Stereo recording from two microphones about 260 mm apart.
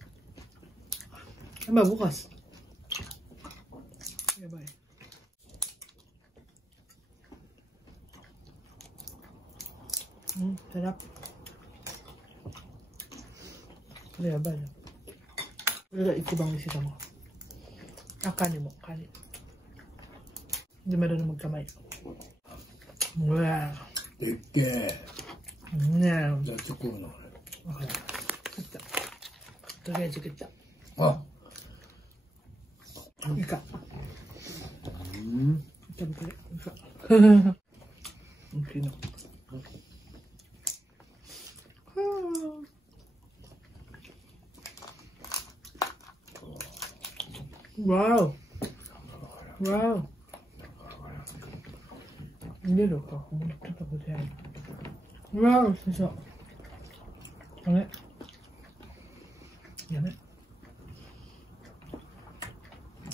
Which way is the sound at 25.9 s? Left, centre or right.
Centre.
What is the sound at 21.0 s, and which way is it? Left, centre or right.
Speech, centre.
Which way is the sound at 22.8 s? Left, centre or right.
Centre.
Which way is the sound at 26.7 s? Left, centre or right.
Centre.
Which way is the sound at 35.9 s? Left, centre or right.
Centre.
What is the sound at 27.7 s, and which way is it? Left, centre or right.
Crumpling, centre.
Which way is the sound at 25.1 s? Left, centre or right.
Centre.